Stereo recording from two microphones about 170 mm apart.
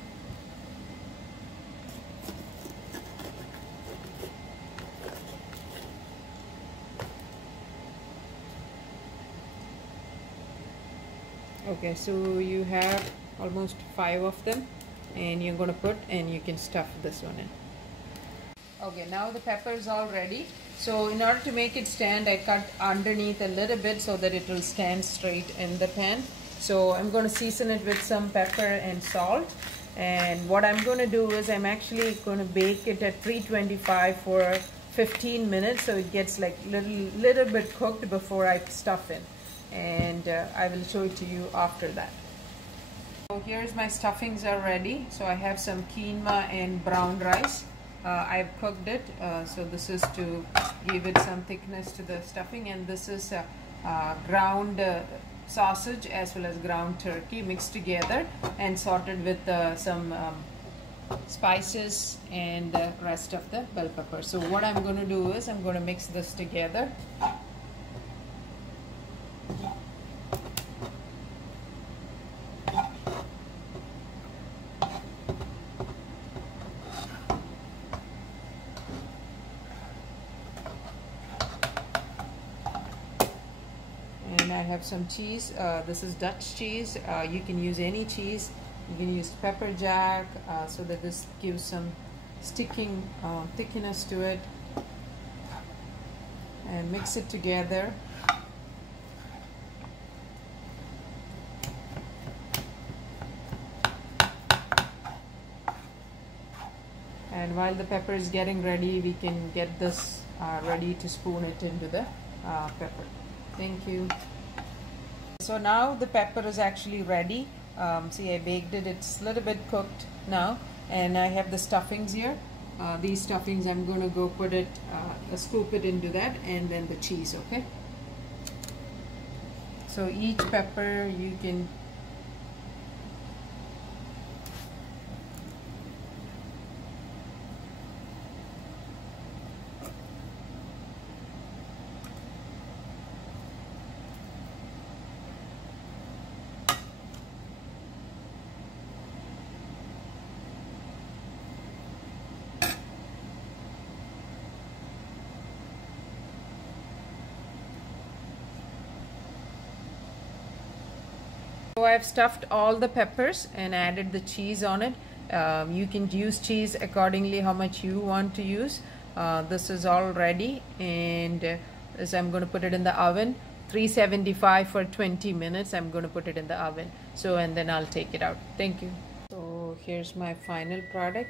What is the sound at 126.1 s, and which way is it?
A woman's voice, 45° left (ahead or behind).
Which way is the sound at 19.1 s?
20° right (ahead or behind).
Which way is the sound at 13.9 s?
40° right (ahead or behind).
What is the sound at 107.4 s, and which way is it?
A woman's voice, 15° left (ahead or behind).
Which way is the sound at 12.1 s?
40° right (ahead or behind).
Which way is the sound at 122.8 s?
45° left (ahead or behind).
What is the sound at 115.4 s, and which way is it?
Speech, 25° left (ahead or behind).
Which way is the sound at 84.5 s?
25° left (ahead or behind).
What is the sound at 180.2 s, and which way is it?
Speech, 5° left (ahead or behind).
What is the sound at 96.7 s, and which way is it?
A woman's voice, 20° left (ahead or behind).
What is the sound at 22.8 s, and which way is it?
A woman's voice, 25° right (ahead or behind).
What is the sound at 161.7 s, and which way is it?
A woman's voice, 10° right (ahead or behind).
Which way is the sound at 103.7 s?
10° right (ahead or behind).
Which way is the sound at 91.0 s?
25° left (ahead or behind).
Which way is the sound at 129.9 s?
15° left (ahead or behind).